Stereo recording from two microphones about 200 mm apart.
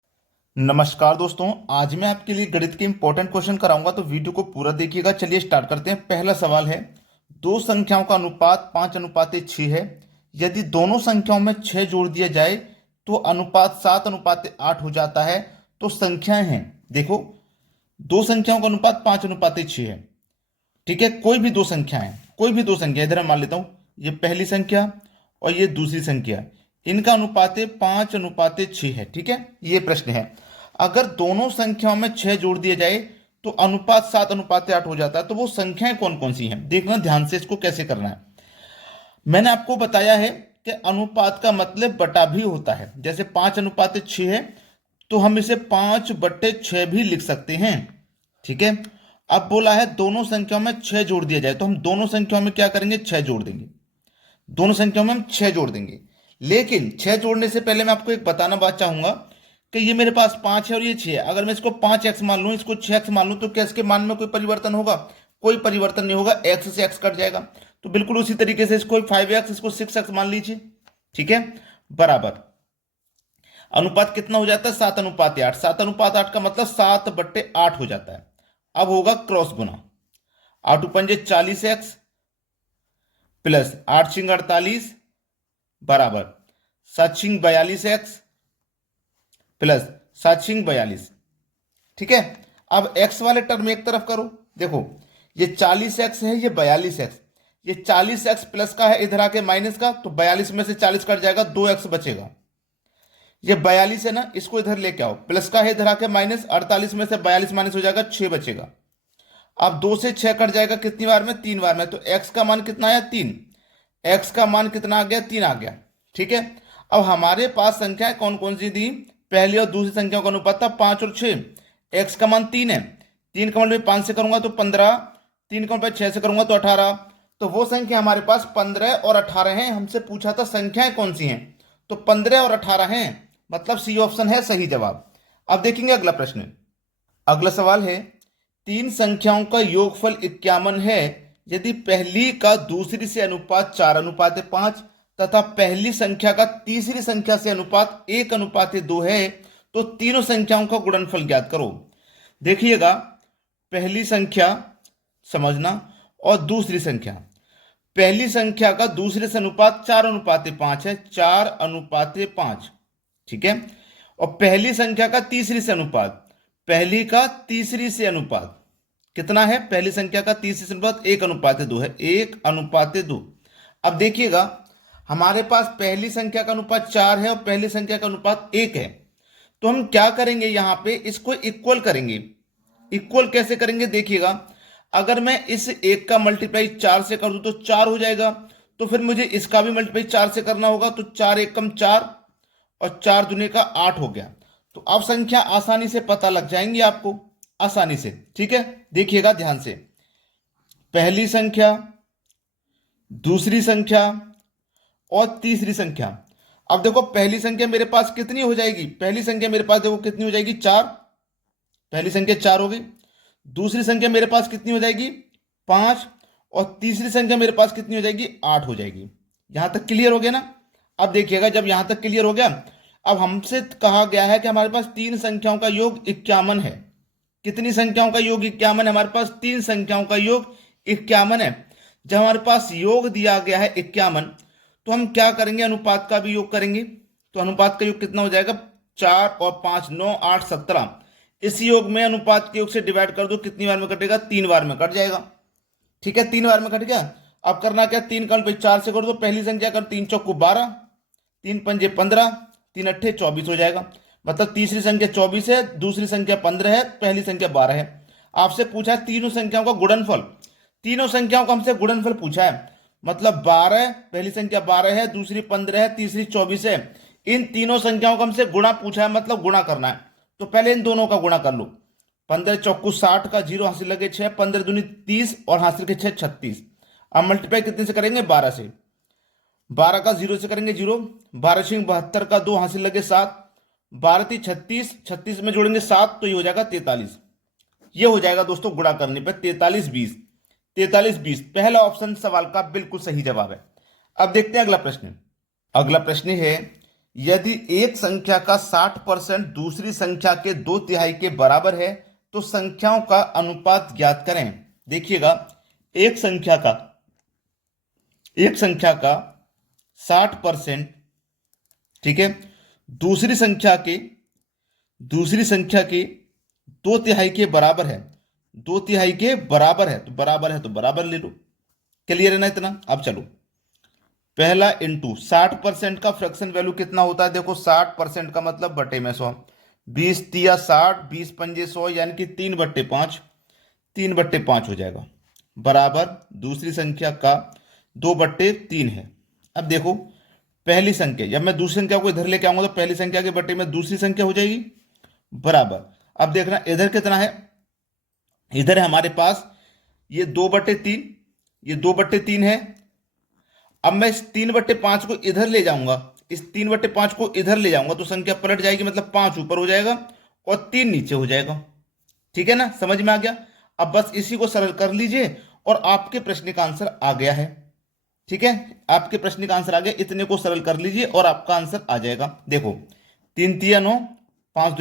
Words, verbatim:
नमस्कार दोस्तों, आज मैं आपके लिए गणित के इंपॉर्टेंट क्वेश्चन कराऊंगा, तो वीडियो को पूरा देखिएगा। चलिए स्टार्ट करते हैं। पहला सवाल है, दो संख्याओं का अनुपात पांच अनुपात छह है। यदि दोनों संख्याओं में छह जोड़ दिया जाए तो अनुपात सात अनुपात आठ हो जाता है। तो संख्याएं हैं, देखो दो संख्याओं का अनुपात पांच अनुपात छह है, ठीक है। कोई भी दो संख्याएं, कोई भी दो संख्या, इधर मान लेता हूं ये पहली संख्या और ये दूसरी संख्या, इनका अनुपात पांच अनुपात छह है, ठीक है। ये प्रश्न है, अगर दोनों संख्याओं में छह जोड़ दिया जाए तो अनुपात सात अनुपात आठ हो जाता है। तो वो संख्याएं कौन कौन सी हैं, देखना ध्यान से, इसको कैसे करना है। मैंने आपको बताया है कि अनुपात का मतलब बटा भी होता है। जैसे पांच अनुपात छह है तो हम इसे पांच बट्टे छह भी लिख सकते हैं, ठीक है। अब बोला है दोनों संख्याओं में छह जोड़ दिया जाए, तो हम दोनों संख्याओं में क्या करेंगे, छह जोड़ देंगे। दोनों संख्याओं में हम छह जोड़ देंगे, लेकिन छह जोड़ने से पहले मैं आपको एक बताना बात चाहूंगा कि ये मेरे पास पांच है और ये छह है। अगर मैं इसको पांच एक्स मान लूं, इसको छह एक्स मान लूं, तो क्या इसके मान में कोई परिवर्तन होगा? कोई परिवर्तन नहीं होगा, एक्स से एक्स कट जाएगा। तो बिल्कुल उसी तरीके से इसको फाइव एक्स, इसको सिक्स एक्स मान लीजिए, ठीक है। बराबर अनुपात कितना हो जाता है, सात अनुपात आठ। सात अनुपात आठ का मतलब सात बट्टे आठ हो जाता है। अब होगा क्रॉस गुना, आठ पंजे चालीस एक्स प्लस आठ छिंग अड़तालीस बराबर सात छिंग बयालीस एक्स प्लस सात छिंग बयालीस, ठीक है। अब x वाले टर्म एक तरफ करो, देखो ये चालीस एक्स है, ये बयालीस एक्स, ये चालीस एक्स प्लस का है, इधर आके माइनस का, तो बयालीस में से चालीस कट जाएगा, दो एक्स बचेगा। ये बयालीस है ना, इसको इधर लेके आओ, प्लस का है, इधर आके माइनस, अड़तालीस में से बयालीस माइनस हो जाएगा, छह बचेगा। अब दो से छह कट जाएगा कितनी बार में, तीन बार में। तो x का मान कितना आया, तीन। x का मान कितना आ गया, तीन आ गया, ठीक है। अब हमारे पास संख्याएं कौन कौन सी थी, पहली और दूसरी संख्याओं का अनुपात था पांच और छह। x का मान तीन है, तीन का मतलब पांच से करूंगा तो पंद्रह, तीन का मतलब छह से करूंगा तो अठारह। तो वो संख्या हमारे पास पंद्रह और अठारह हैं। हमसे पूछा था संख्याएं कौन सी हैं, तो पंद्रह और अठारह हैं, मतलब सी ऑप्शन है सही जवाब। अब देखेंगे अगला प्रश्न। अगला सवाल है, तीन संख्याओं का योगफल इक्यावन है। यदि पहली का दूसरी से अनुपात चार अनुपात पांच तथा पहली संख्या का तीसरी संख्या से अनुपात एक अनुपात दो है, तो तीनों संख्याओं का गुणनफल ज्ञात करो। देखिएगा, पहली संख्या समझना और दूसरी संख्या, पहली संख्या का दूसरे से अनुपात चार अनुपात पांच है, चार अनुपात पांच, ठीक है। और पहली संख्या का तीसरी से अनुपात, पहली का तीसरी से अनुपात कितना है, पहली संख्या का तीसरी से अनुपात एक अनुपात दो है, एक अनुपात दो। अब देखिएगा, हमारे पास पहली संख्या का अनुपात चार है और पहली संख्या का अनुपात एक है। तो हम क्या करेंगे, यहां पे इसको इक्वल करेंगे। इक्वल कैसे करेंगे, देखिएगा, अगर मैं इस एक का मल्टीप्लाई चार से कर दूं तो चार हो जाएगा, तो फिर मुझे इसका भी मल्टीप्लाई चार से करना होगा। तो चार एक कम चार और चार दुने का आठ हो गया। तो अब संख्या आसानी से पता लग जाएंगी आपको, आसानी से, ठीक है। देखिएगा ध्यान से, पहली संख्या दूसरी संख्या और तीसरी संख्या। अब देखो पहली संख्या मेरे पास कितनी हो जाएगी, पहली संख्या मेरे पास देखो कितनी हो जाएगी, चार, पहली संख्या चार हो गई। दूसरी संख्या मेरे पास कितनी हो जाएगी, पांच, और तीसरी संख्या मेरे पास कितनी हो जाएगी, आठ हो जाएगी। यहां तक क्लियर हो गया ना। अब देखिएगा जब यहां तक क्लियर हो गया, अब हमसे कहा गया है कि हमारे पास तीन संख्याओं का योग इक्यावन है। कितनी संख्याओं का योग इक्यावन है, हमारे पास तीन संख्याओं का योग इक्यावन है। जब हमारे पास योग दिया गया है इक्यावन, तो हम क्या करेंगे, अनुपात का भी योग करेंगे। तो अनुपात का योग कितना हो जाएगा, चार और पांच, नौ, आठ, सत्रह। इस योग में अनुपात के योग से डिवाइड कर दो, कितनी बार में कटेगा, तीन बार में कट जाएगा। ठीक है, तीन बार में कट गया। अब करना क्या, तीन का चार से कर दो, पहली संख्या कर तीन चौको बारह, तीन पंजे पंद्रह, तीन अट्ठे चौबीस हो जाएगा। मतलब तीसरी संख्या चौबीस है, दूसरी संख्या पंद्रह है, पहली संख्या बारह है। आपसे पूछा है तीनों संख्याओं का गुणनफल, तीनों संख्याओं का हमसे गुणनफल पूछा है। मतलब बारह, पहली संख्या बारह है, दूसरी पंद्रह है, तीसरी चौबीस है। इन तीनों संख्याओं का हमसे गुणा पूछा है, मतलब गुणा करना है। तो पहले इन दोनों का गुणा कर लो। पंद्रह चौकू साठ का जीरो हासिल लगे छह, पंद्रह दूनी तीस और हासिल के छह छत्तीस। अब मल्टीप्लाई कितने से करेंगे, बारह से। बारह का जीरो से करेंगे जीरो, बारह सिंह बहत्तर का दो हासिल लगे सात, बारह थी छत्तीस, छत्तीस में जोड़ेंगे सात, तो ये हो जाएगा तैतालीस। ये हो जाएगा दोस्तों गुणा करने पर तैतालीस बीस, तैतालीस बीस। पहला ऑप्शन सवाल का बिल्कुल सही जवाब है। अब देखते हैं अगला प्रश्न। अगला प्रश्न है, यदि एक संख्या का साठ परसेंट दूसरी संख्या के दो तिहाई के बराबर है तो संख्याओं का अनुपात ज्ञात करें। देखिएगा, एक संख्या का एक संख्या का साठ परसेंट, ठीक है, दूसरी संख्या के दूसरी संख्या के दो तिहाई के बराबर है, दो तिहाई के बराबर है। तो बराबर है तो बराबर ले लो। क्लियर है ना इतना। अब चलो, पहला इंटू साठ परसेंट का फ्रैक्शन वैल्यू कितना होता है, देखो साठ परसेंट का मतलब बटे में सौ, बीस तिया साठ, बीस पंजे सौ, यानी कि तीन बट्टे पांच, तीन बट्टे पांच हो जाएगा। बराबर दूसरी संख्या का दो बट्टे तीन है। अब देखो पहली संख्या, जब मैं दूसरी संख्या को इधर लेके आऊंगा तो पहली संख्या के बट्टे में दूसरी संख्या हो जाएगी बराबर। अब देखना इधर कितना है, इधर है हमारे पास ये दो बट्टे तीन, ये दो बट्टे तीन है। अब मैं इस तीन बट्टे पांच को इधर ले जाऊंगा, इस तीन बट्टे पांच को इधर ले जाऊंगा तो संख्या पलट जाएगी, मतलब पांच ऊपर हो जाएगा और तीन नीचे हो जाएगा। ठीक है ना, समझ में आ गया। अब बस इसी को सरल कर लीजिए और आपके प्रश्न का आंसर आ गया है। ठीक है, आपके प्रश्न का आंसर आ गया। इतने को सरल कर लीजिए और आपका आंसर आ जाएगा। देखो तीन तिया नौ, पांच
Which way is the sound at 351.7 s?
30° left (ahead or behind).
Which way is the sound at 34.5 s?
60° left (ahead or behind).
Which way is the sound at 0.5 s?
15° left (ahead or behind).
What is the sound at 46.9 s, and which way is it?
A man's voice, 30° left (ahead or behind).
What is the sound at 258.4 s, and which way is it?
A man's voice, 25° left (ahead or behind).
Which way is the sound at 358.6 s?
65° left (ahead or behind).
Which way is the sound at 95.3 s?
20° left (ahead or behind).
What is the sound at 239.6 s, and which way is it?
Speech, 30° left (ahead or behind).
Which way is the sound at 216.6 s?
30° left (ahead or behind).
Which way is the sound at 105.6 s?
25° left (ahead or behind).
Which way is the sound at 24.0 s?
25° left (ahead or behind).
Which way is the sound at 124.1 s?
25° left (ahead or behind).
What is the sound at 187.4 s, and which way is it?
Speech, 30° left (ahead or behind).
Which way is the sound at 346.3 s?
30° left (ahead or behind).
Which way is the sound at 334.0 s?
30° left (ahead or behind).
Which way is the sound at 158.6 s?
25° left (ahead or behind).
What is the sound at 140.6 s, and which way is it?
Speech, 25° left (ahead or behind).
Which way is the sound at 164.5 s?
30° left (ahead or behind).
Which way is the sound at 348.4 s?
30° left (ahead or behind).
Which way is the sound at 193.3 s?
30° left (ahead or behind).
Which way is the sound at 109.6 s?
25° left (ahead or behind).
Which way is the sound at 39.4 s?
30° left (ahead or behind).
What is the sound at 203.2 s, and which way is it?
Speech, 30° left (ahead or behind).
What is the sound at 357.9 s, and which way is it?
A man's voice, 30° left (ahead or behind).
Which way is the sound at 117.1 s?
25° left (ahead or behind).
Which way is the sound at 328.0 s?
20° left (ahead or behind).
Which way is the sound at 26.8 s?
30° left (ahead or behind).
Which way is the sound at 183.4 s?
25° left (ahead or behind).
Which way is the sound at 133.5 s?
30° left (ahead or behind).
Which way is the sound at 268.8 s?
30° left (ahead or behind).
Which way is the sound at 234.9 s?
30° left (ahead or behind).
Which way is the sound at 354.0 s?
25° left (ahead or behind).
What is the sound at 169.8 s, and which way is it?
Speech, 30° left (ahead or behind).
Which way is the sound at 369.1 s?
30° left (ahead or behind).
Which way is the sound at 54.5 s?
30° left (ahead or behind).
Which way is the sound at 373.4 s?
25° left (ahead or behind).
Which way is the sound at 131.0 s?
20° left (ahead or behind).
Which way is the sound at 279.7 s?
25° left (ahead or behind).